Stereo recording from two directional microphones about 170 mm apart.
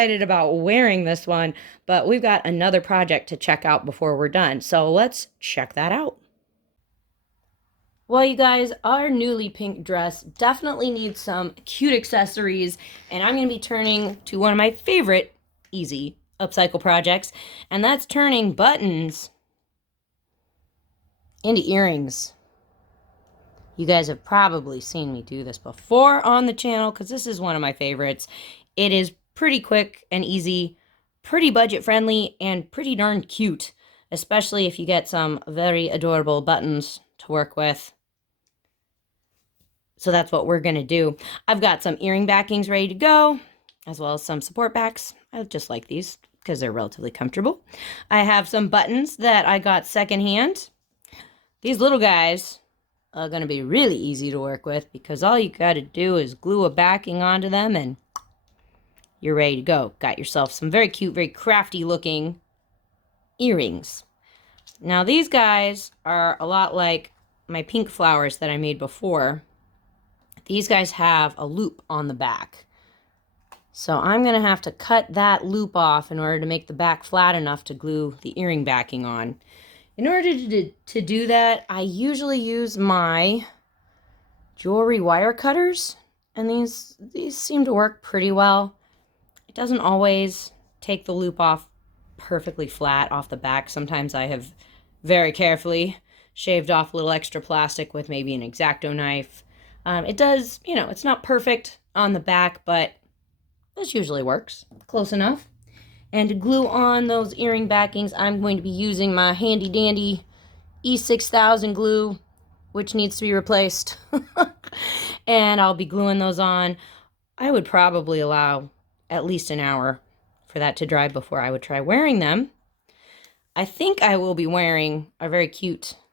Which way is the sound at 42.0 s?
40° left (ahead or behind).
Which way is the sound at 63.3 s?
30° left (ahead or behind).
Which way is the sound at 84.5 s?
20° left (ahead or behind).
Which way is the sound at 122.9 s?
35° left (ahead or behind).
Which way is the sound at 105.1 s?
55° left (ahead or behind).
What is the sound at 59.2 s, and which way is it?
Speech, 35° left (ahead or behind).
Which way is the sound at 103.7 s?
30° left (ahead or behind).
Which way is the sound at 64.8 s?
35° left (ahead or behind).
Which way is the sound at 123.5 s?
30° left (ahead or behind).